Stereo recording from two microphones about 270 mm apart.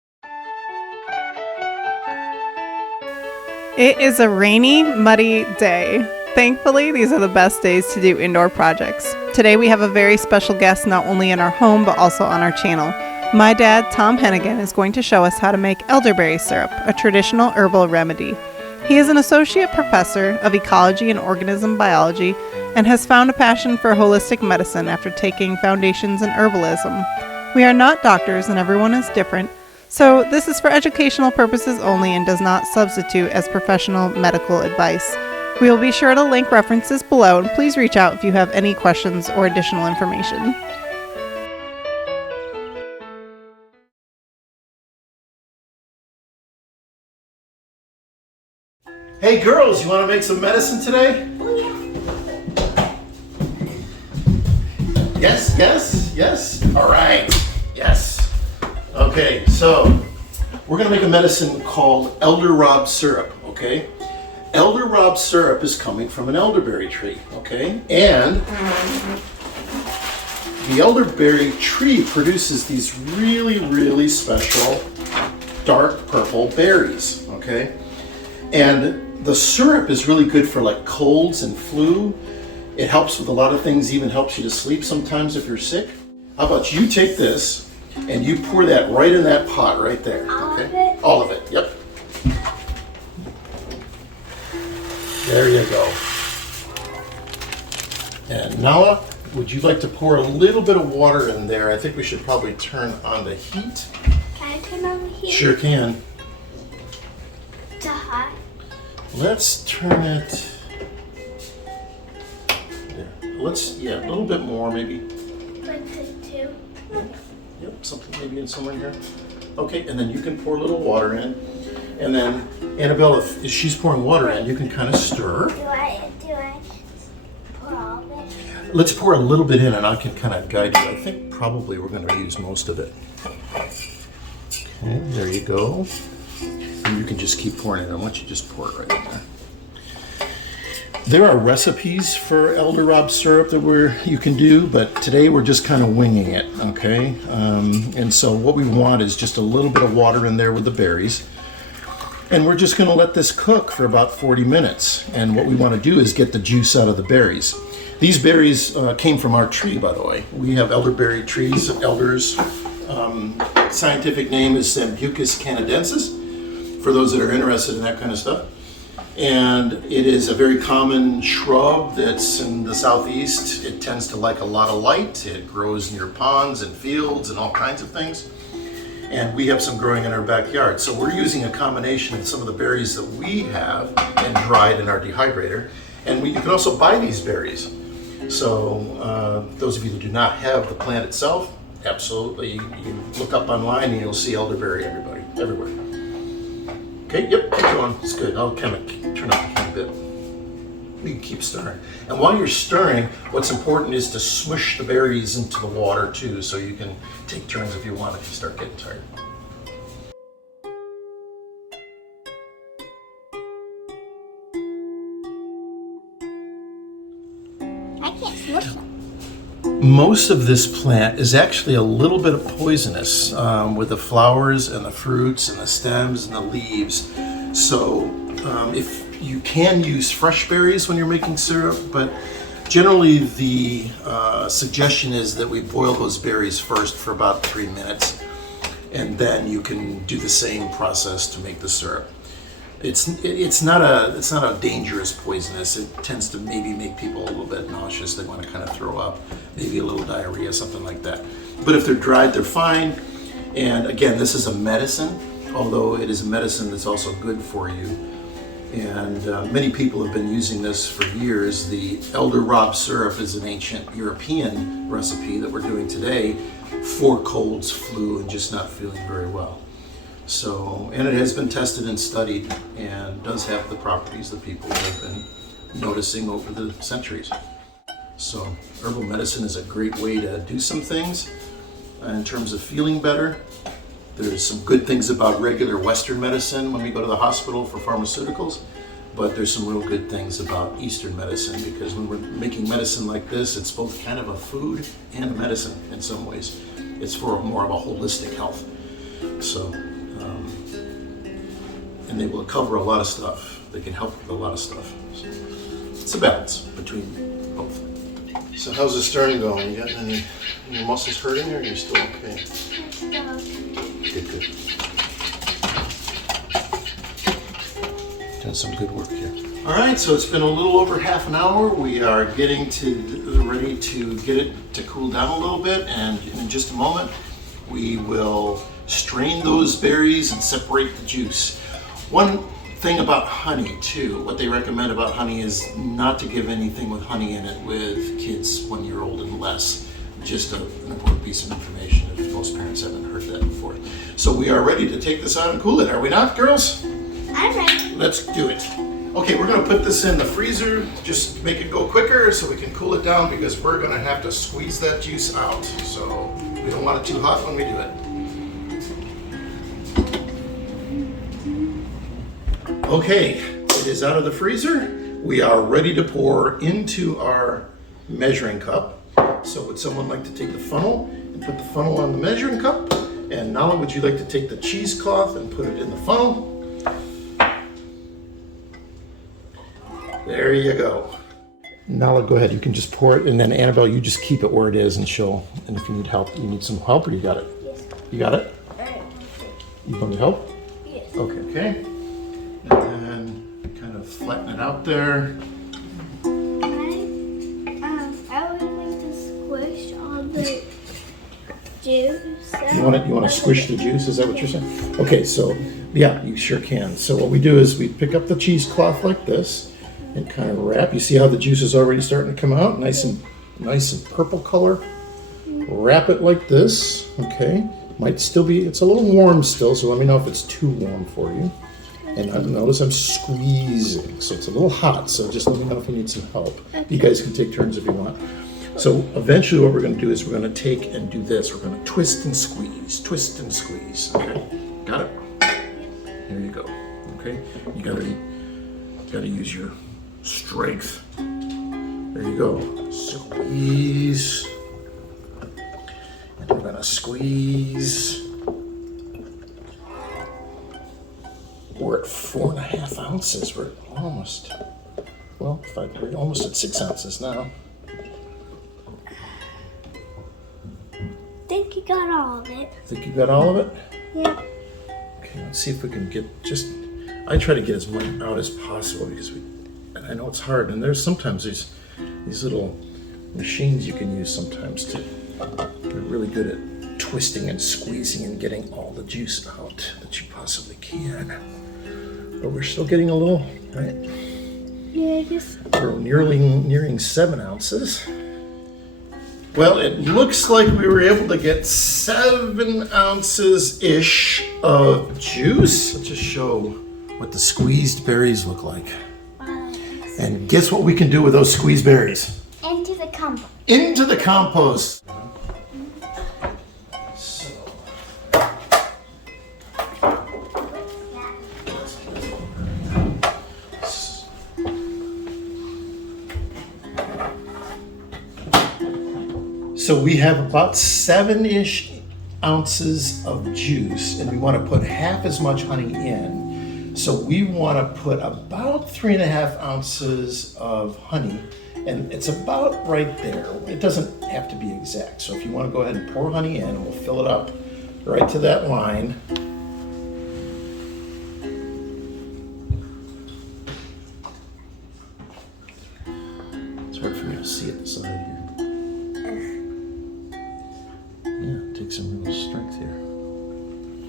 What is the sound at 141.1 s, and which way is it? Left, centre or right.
Speech, left.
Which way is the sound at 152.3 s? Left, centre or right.
Left.